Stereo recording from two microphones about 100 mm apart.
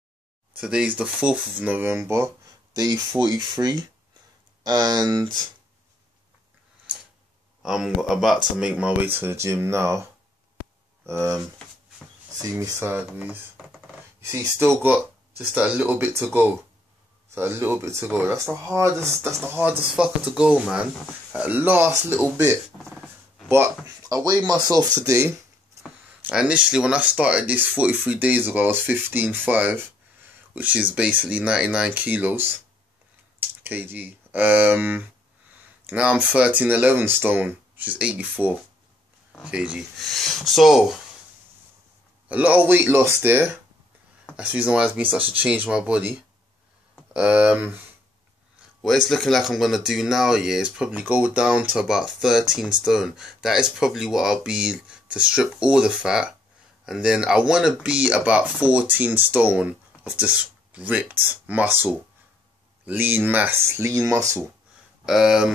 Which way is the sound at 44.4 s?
15° right (ahead or behind).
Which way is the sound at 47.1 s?
10° right (ahead or behind).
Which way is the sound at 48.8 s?
Centre (ahead or behind).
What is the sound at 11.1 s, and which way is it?
Speech, 30° right (ahead or behind).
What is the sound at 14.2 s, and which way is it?
Speech, 25° right (ahead or behind).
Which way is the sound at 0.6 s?
10° right (ahead or behind).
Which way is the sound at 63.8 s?
30° right (ahead or behind).